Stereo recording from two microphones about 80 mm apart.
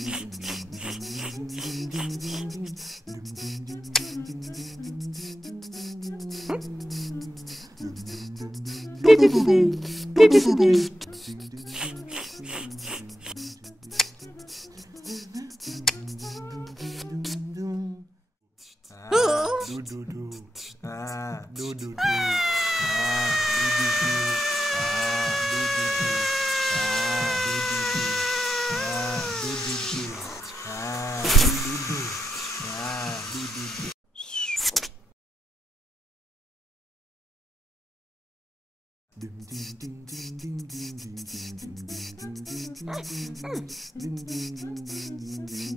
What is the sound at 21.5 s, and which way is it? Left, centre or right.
Cat, centre.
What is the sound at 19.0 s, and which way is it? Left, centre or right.
Music, centre.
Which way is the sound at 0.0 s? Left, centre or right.
Centre.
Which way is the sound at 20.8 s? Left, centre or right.
Left.